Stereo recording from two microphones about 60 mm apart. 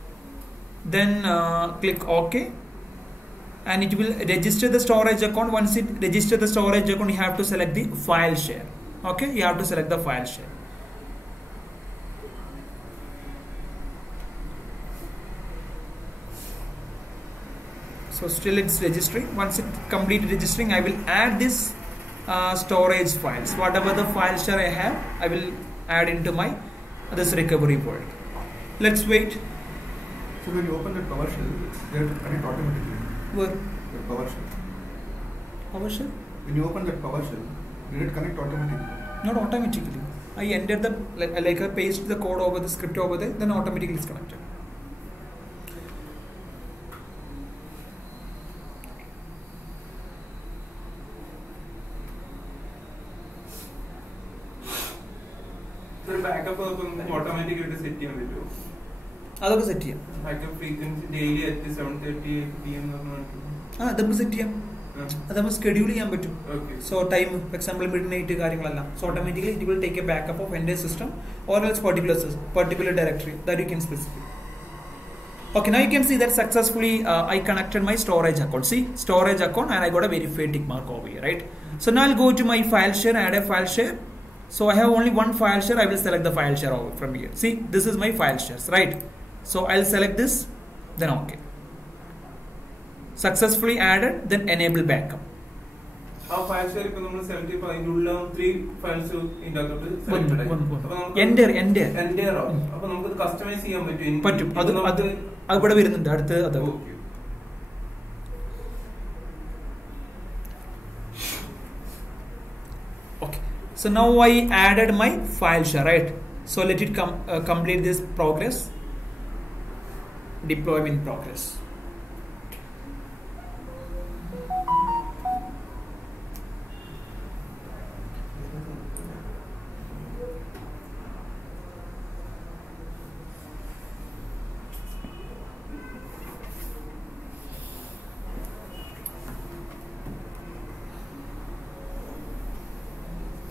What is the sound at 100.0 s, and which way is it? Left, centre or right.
A man's voice, right.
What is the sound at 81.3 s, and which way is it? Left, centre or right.
A woman's voice, centre.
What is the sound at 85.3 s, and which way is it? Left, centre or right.
Speech, centre.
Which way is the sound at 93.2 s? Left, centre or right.
Centre.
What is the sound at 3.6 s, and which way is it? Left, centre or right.
Speech, centre.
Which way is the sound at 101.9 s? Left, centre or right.
Right.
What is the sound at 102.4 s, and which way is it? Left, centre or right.
Speech, right.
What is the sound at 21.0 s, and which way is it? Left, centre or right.
Speech, centre.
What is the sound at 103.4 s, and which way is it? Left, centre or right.
A man's voice, right.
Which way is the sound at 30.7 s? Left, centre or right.
Right.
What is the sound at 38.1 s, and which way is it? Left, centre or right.
Speech, centre.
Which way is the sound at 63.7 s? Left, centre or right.
Centre.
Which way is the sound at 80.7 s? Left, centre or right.
Right.